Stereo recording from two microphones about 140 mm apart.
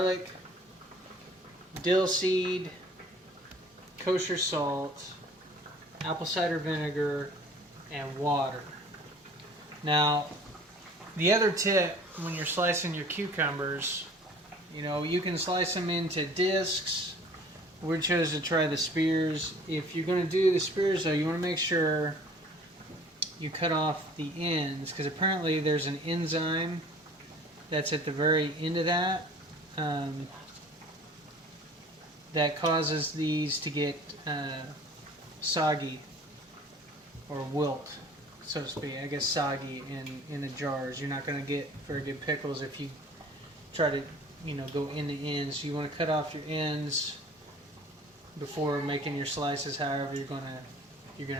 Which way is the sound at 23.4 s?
40° right (ahead or behind).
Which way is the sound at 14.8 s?
40° right (ahead or behind).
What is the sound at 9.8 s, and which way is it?
Speech, 35° right (ahead or behind).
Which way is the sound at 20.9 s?
35° right (ahead or behind).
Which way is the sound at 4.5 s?
20° right (ahead or behind).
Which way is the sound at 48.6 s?
35° right (ahead or behind).